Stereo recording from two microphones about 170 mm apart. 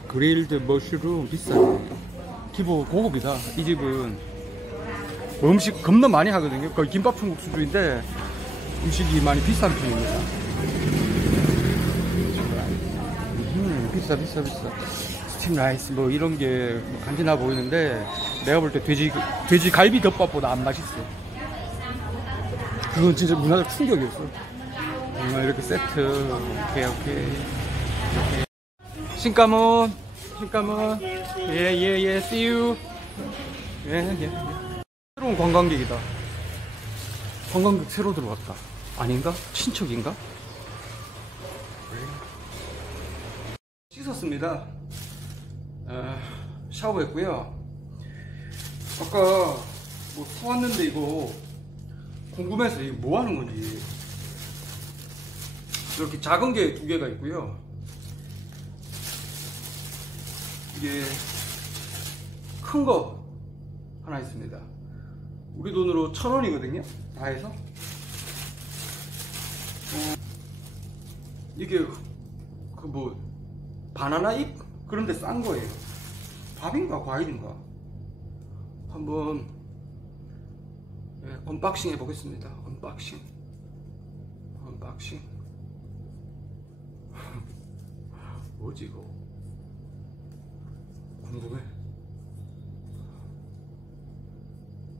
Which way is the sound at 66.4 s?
20° right (ahead or behind).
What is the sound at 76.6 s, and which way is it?
Speech, 20° right (ahead or behind).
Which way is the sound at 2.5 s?
35° right (ahead or behind).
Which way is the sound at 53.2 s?
20° right (ahead or behind).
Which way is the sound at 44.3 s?
5° right (ahead or behind).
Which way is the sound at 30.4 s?
10° right (ahead or behind).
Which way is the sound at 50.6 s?
20° right (ahead or behind).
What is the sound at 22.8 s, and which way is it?
Speech, 20° right (ahead or behind).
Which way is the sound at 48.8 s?
20° right (ahead or behind).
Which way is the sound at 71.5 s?
20° right (ahead or behind).